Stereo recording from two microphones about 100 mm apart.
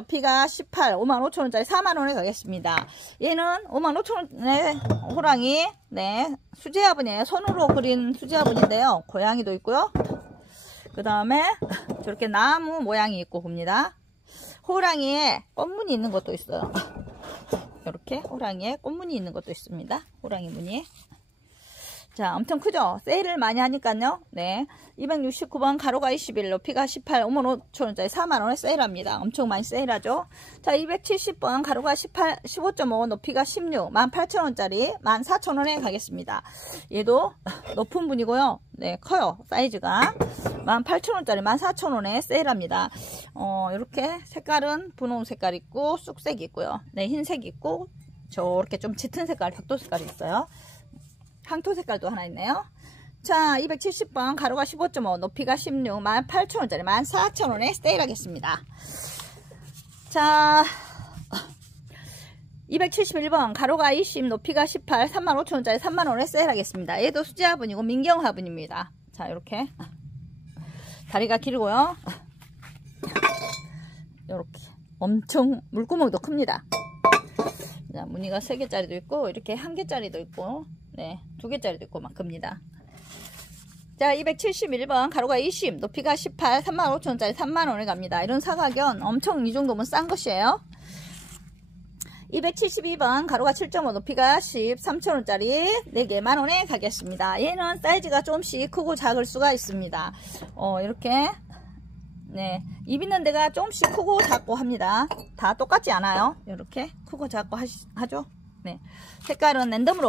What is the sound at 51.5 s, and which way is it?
A woman's voice, 20° right (ahead or behind).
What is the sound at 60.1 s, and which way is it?
Speech, 15° right (ahead or behind).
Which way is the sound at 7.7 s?
50° right (ahead or behind).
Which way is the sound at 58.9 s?
40° right (ahead or behind).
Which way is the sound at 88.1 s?
20° right (ahead or behind).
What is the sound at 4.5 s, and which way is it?
Speech, 30° right (ahead or behind).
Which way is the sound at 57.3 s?
85° right.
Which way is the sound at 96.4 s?
50° right (ahead or behind).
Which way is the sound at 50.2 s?
30° right (ahead or behind).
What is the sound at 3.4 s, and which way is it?
Speech, 15° right (ahead or behind).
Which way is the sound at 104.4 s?
30° right (ahead or behind).